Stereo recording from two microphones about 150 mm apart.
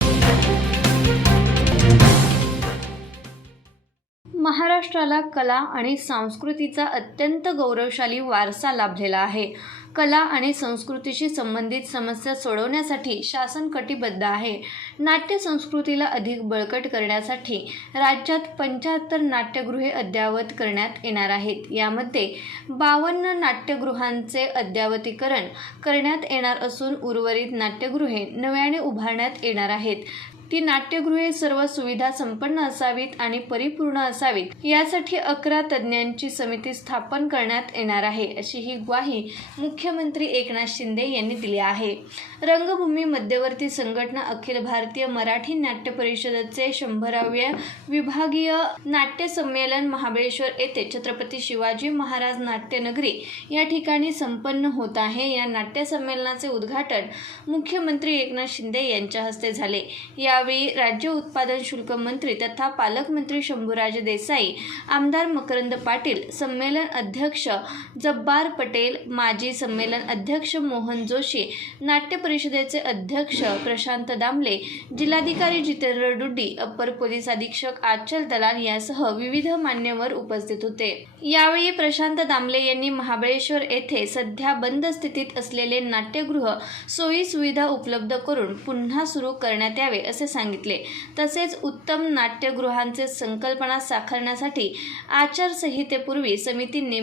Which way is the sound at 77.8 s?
40° right (ahead or behind).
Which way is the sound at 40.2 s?
40° right (ahead or behind).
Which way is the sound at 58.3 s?
40° right (ahead or behind).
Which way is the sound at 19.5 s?
35° right (ahead or behind).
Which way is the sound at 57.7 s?
40° right (ahead or behind).